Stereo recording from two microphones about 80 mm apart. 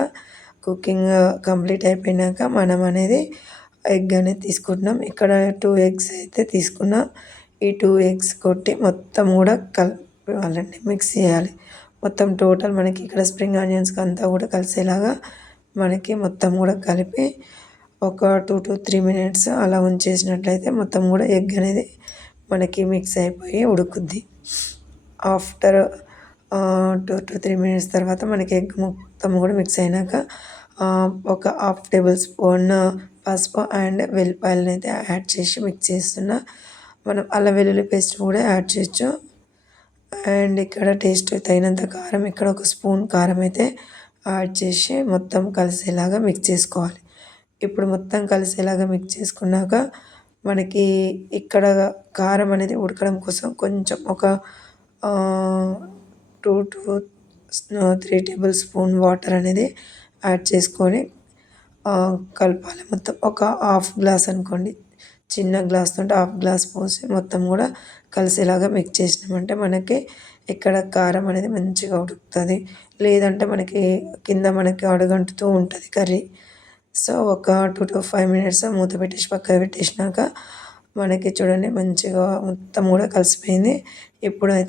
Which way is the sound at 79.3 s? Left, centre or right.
Left.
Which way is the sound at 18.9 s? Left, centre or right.
Left.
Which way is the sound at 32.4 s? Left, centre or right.
Left.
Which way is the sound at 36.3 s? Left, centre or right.
Left.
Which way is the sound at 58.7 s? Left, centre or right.
Left.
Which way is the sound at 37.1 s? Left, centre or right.
Left.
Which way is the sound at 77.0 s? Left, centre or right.
Left.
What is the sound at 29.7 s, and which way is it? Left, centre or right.
Speech, left.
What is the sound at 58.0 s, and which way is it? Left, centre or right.
A woman's voice, left.